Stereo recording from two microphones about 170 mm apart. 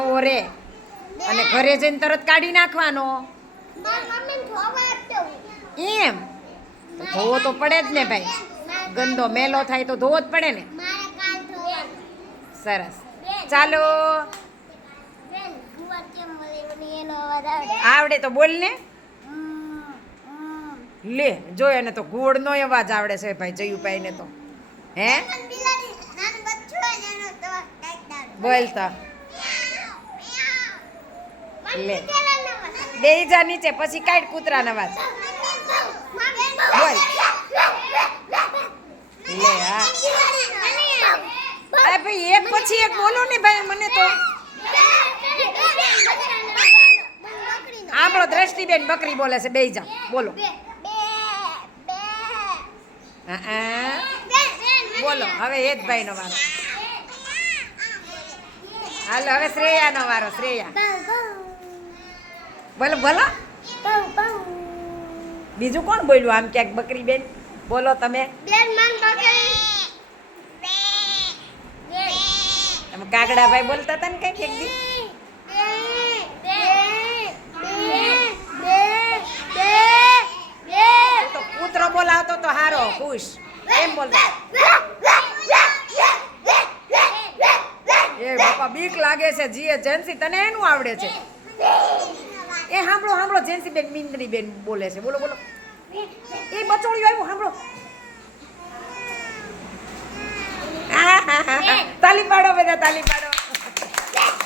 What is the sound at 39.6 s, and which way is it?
A man's voice, 5° right (ahead or behind).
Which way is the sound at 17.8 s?
5° left (ahead or behind).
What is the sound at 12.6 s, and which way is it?
Speech, centre (ahead or behind).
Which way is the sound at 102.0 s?
10° right (ahead or behind).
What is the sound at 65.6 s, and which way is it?
A woman's voice, 10° right (ahead or behind).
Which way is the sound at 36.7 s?
Centre (ahead or behind).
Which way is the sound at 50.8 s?
35° left (ahead or behind).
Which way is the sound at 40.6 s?
50° left (ahead or behind).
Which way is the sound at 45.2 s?
75° left (ahead or behind).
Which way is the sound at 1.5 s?
Centre (ahead or behind).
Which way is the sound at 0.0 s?
5° right (ahead or behind).